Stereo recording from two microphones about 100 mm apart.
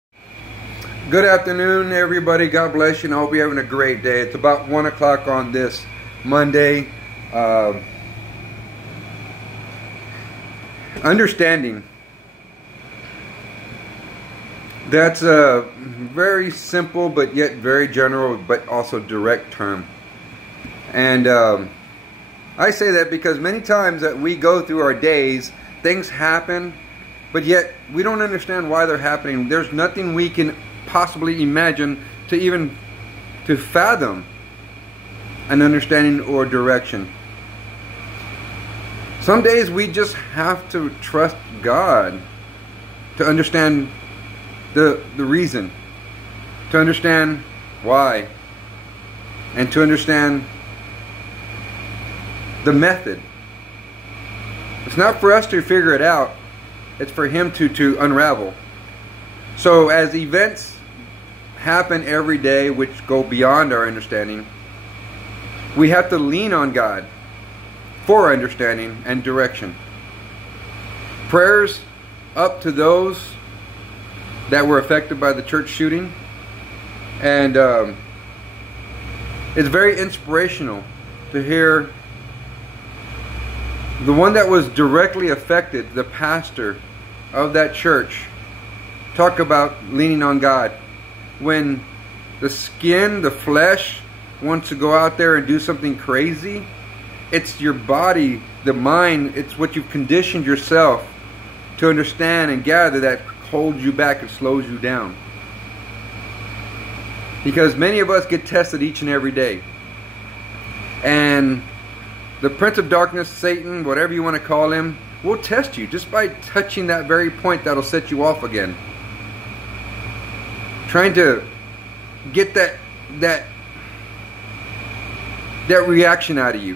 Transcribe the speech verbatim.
Good afternoon, everybody. God bless you, and I hope you're having a great day. It's about one o'clock on this Monday. Uh, understanding. That's a very simple, but yet very general, but also direct term. And um, I say that because many times that we go through our days, things happen, but yet we don't understand why they're happening. There's nothing we can possibly imagine to even to fathom an understanding or direction. Some days we just have to trust God to understand the the reason, to understand why, and to understand the method. It's not for us to figure it out, it's for Him to to unravel. So as events happen every day which go beyond our understanding, we have to lean on God for understanding and direction. Prayers up to those that were affected by the church shooting, and um, it's very inspirational to hear the one that was directly affected, the pastor of that church, talk about leaning on God. When the skin, the flesh, wants to go out there and do something crazy, it's your body, the mind, it's what you've conditioned yourself to understand and gather that holds you back and slows you down. Because many of us get tested each and every day. And the prince of darkness, Satan, whatever you want to call him, will test you just by touching that very point that'll set you off again. Trying to get that that that reaction out of you.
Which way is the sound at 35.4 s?
25° left (ahead or behind).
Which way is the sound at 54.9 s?
20° left (ahead or behind).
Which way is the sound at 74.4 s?
15° left (ahead or behind).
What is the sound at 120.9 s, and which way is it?
A man's voice, 20° left (ahead or behind).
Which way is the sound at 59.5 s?
25° left (ahead or behind).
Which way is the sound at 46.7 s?
15° left (ahead or behind).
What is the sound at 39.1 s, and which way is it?
A man's voice, 30° left (ahead or behind).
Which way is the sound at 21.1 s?
35° left (ahead or behind).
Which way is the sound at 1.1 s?
35° left (ahead or behind).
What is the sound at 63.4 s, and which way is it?
Speech, 20° left (ahead or behind).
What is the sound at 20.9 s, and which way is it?
A man's voice, 30° left (ahead or behind).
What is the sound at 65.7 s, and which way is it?
Speech, 20° left (ahead or behind).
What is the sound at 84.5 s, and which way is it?
Speech, 20° left (ahead or behind).